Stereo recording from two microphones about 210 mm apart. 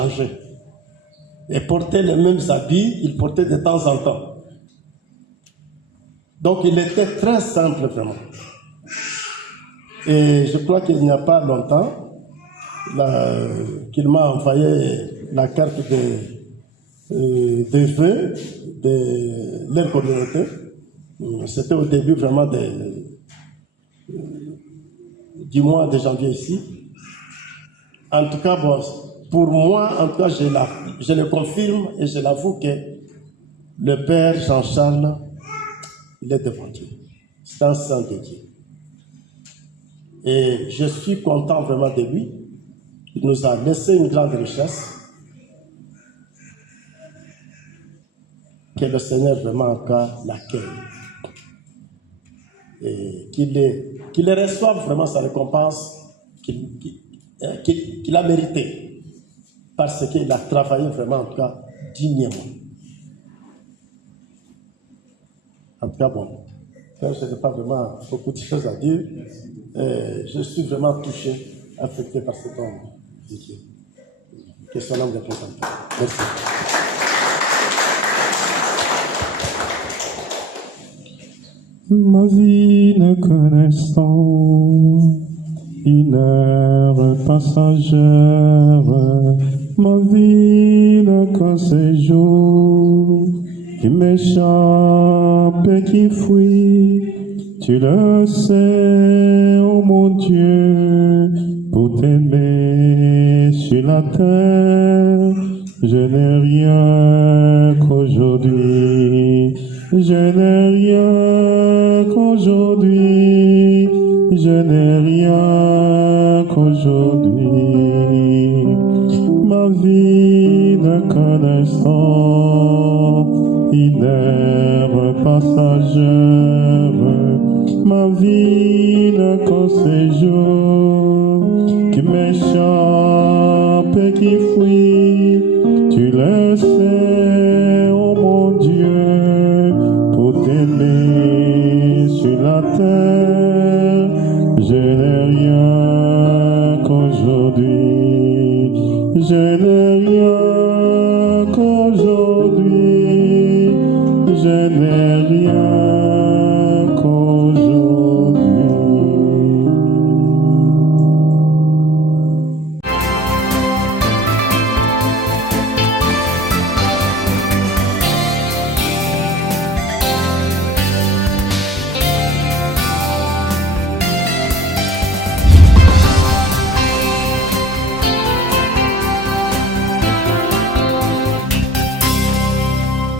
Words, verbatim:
changé. Et portait les mêmes habits, il portait de temps en temps. Donc il était très simple vraiment. Et je crois qu'il n'y a pas longtemps qu'il m'a envoyé la carte de, euh, des vœux de leur communauté. C'était au début vraiment de, euh, du mois de janvier ici. En tout cas, bon, pour moi, en tout cas, je, la, je le confirme et je l'avoue que le Père Jean-Charles, il est devant Dieu. C'est un saint de Dieu. Et je suis content vraiment de lui. Il nous a laissé une grande richesse. Que le Seigneur vraiment encore l'accueille. Et qu'il qu'il reçoive vraiment sa récompense qu'il qu'il, qu'il a méritée. Parce qu'il a travaillé vraiment en tout cas dignement. En tout cas, bon, je n'ai pas vraiment beaucoup de choses à dire. Et je suis vraiment touché, affecté par cet homme de Dieu. Que son nom de présenter. Merci. Ma vie n'est qu'un instant, une heure passagère. Ma vie n'est qu'un séjour qui m'échappe et qui fuit. Tu le sais, oh mon Dieu, pour t'aimer sur la terre, je n'ai rien qu'aujourd'hui. Je n'ai rien qu'aujourd'hui, je n'ai rien qu'aujourd'hui. Ma vie n'est qu'un instant, une heure passagère. Ma vie n'est qu'un séjour qui m'échappe et qui fuit. Tu le sais, oh mon Dieu, pour t'aimer sur la terre, je n'ai rien qu'aujourd'hui. Je n'ai rien qu'aujourd'hui. Je n'ai rien qu'aujourd'hui.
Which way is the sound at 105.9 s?
30° right (ahead or behind).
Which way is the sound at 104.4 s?
30° right (ahead or behind).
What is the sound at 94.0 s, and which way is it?
Mantra, 40° right (ahead or behind).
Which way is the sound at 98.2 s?
30° right (ahead or behind).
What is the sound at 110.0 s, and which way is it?
Mantra, 30° right (ahead or behind).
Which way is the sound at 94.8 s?
35° right (ahead or behind).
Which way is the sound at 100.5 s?
40° right (ahead or behind).